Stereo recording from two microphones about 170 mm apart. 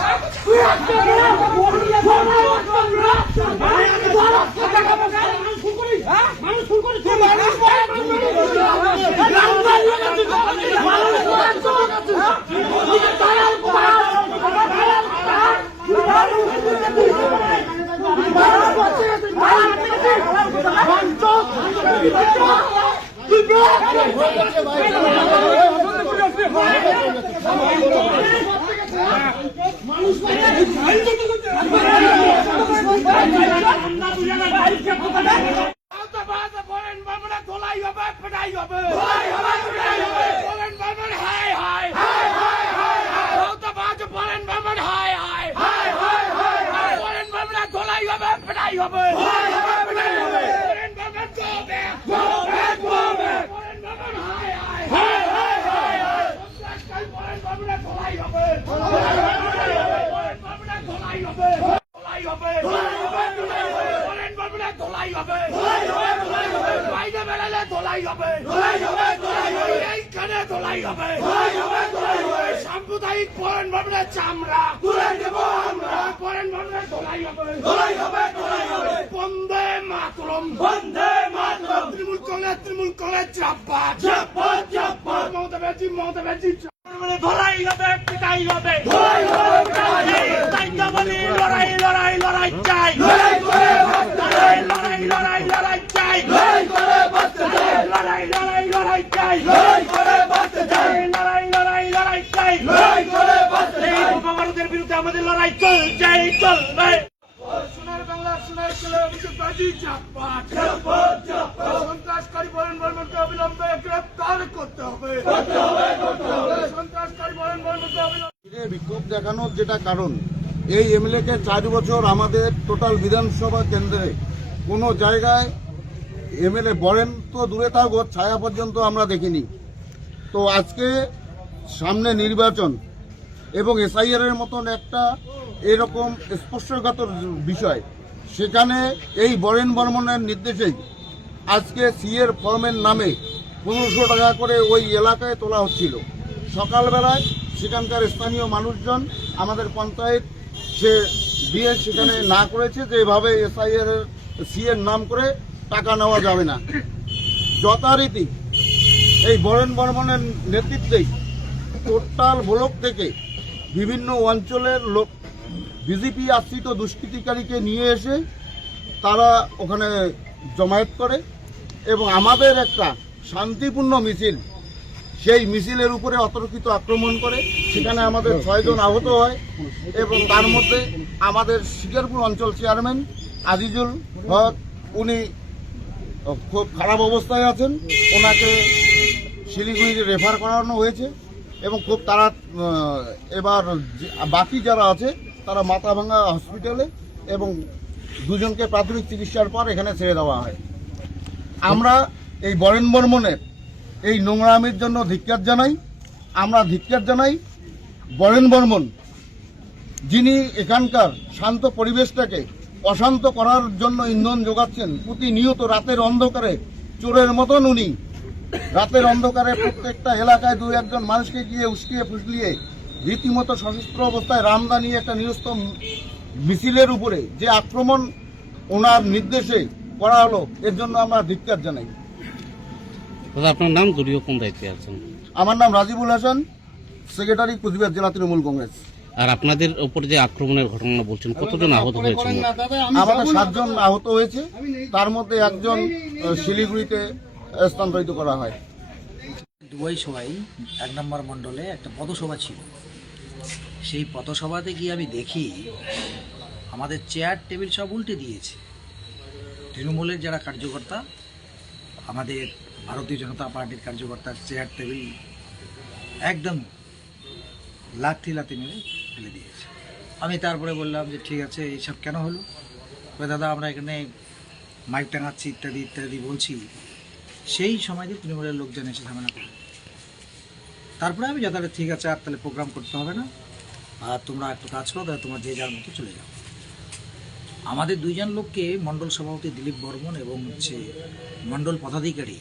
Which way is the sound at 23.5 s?
35° right (ahead or behind).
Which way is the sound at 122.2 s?
40° right (ahead or behind).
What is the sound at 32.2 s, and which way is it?
Speech, 15° right (ahead or behind).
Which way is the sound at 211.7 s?
35° right (ahead or behind).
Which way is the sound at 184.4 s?
25° right (ahead or behind).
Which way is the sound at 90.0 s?
Centre (ahead or behind).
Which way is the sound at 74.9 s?
Centre (ahead or behind).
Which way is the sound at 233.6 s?
70° right (ahead or behind).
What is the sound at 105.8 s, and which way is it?
Speech, centre (ahead or behind).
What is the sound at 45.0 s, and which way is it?
Battle cry, centre (ahead or behind).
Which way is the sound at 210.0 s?
35° right (ahead or behind).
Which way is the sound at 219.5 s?
15° right (ahead or behind).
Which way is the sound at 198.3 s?
40° right (ahead or behind).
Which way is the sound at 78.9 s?
50° right (ahead or behind).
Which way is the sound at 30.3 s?
30° right (ahead or behind).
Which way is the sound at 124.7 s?
15° right (ahead or behind).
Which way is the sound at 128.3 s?
15° right (ahead or behind).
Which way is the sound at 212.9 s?
5° right (ahead or behind).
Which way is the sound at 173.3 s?
5° right (ahead or behind).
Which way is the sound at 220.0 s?
Centre (ahead or behind).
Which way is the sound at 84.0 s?
Centre (ahead or behind).